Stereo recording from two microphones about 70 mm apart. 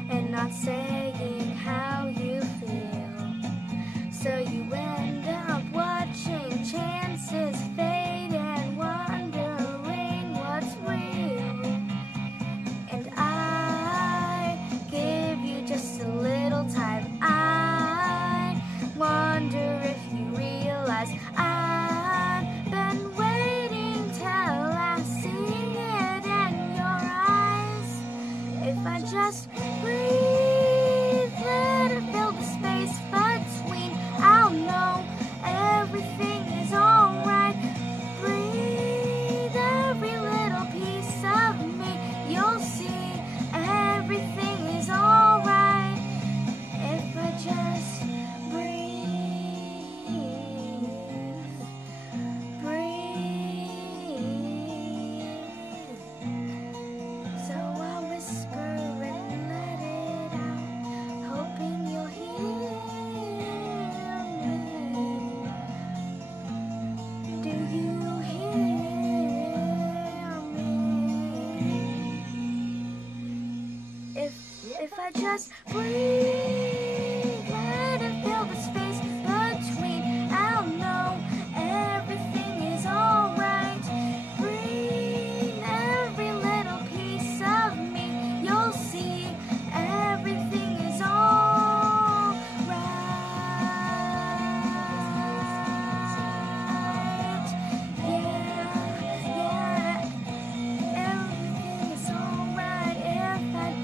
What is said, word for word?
and not saying how you feel. So you end up watching chances fade and wondering what's real. And I give you just a little time. I wonder if you realize I've been waiting till I see it in your eyes. If I just breathe, let it fill the space between, I'll know everything is alright. Breathe every little piece of me, you'll see everything is alright. If I just breathe, breathe. So I'll whisper and let it out, hoping you'll hear me. Do you hear me? If, if I just breathe, let it fill the space between, I'll know everything is alright. Breathe every little piece of me, you'll see everything is alright. Yeah, yeah, everything is alright if I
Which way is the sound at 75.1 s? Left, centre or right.
Right.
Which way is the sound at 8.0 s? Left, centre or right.
Right.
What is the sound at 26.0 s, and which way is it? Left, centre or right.
Music, right.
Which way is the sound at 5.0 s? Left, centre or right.
Right.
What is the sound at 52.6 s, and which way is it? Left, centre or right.
Music, right.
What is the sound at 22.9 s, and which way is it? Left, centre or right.
Music, right.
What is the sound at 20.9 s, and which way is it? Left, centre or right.
Music, centre.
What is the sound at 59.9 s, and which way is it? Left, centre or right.
Music, right.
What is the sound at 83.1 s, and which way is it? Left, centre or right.
Music, right.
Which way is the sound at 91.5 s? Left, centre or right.
Right.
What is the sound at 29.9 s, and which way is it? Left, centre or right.
Music, right.